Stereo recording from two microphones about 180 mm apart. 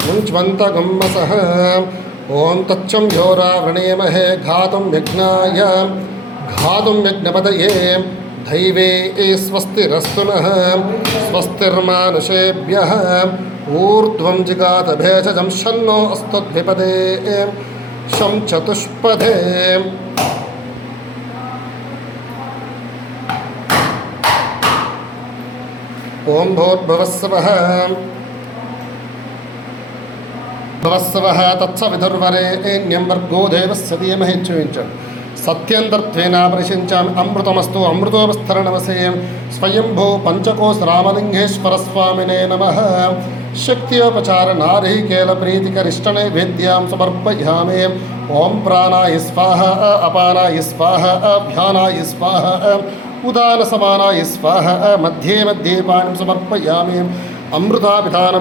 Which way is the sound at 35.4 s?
55° right (ahead or behind).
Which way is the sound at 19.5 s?
60° right (ahead or behind).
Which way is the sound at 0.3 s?
60° right (ahead or behind).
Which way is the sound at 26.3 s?
55° right (ahead or behind).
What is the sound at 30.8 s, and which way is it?
A man's voice, 50° right (ahead or behind).